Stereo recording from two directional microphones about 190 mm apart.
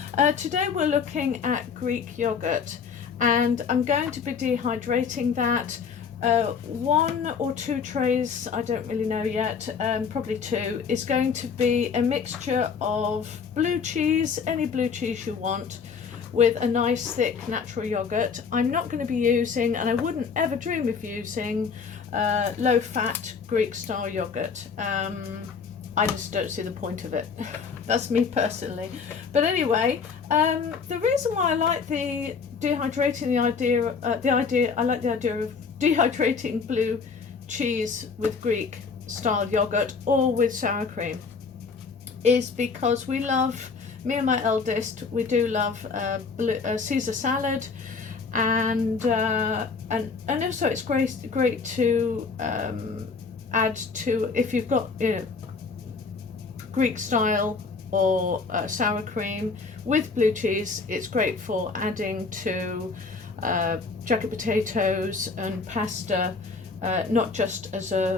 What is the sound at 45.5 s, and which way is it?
Speech, 40° right (ahead or behind).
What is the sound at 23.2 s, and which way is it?
A woman's voice, 40° right (ahead or behind).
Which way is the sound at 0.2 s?
40° right (ahead or behind).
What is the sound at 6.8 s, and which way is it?
A woman's voice, 40° right (ahead or behind).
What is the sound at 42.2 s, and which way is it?
A woman's voice, 40° right (ahead or behind).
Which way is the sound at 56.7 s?
40° right (ahead or behind).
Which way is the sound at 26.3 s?
40° right (ahead or behind).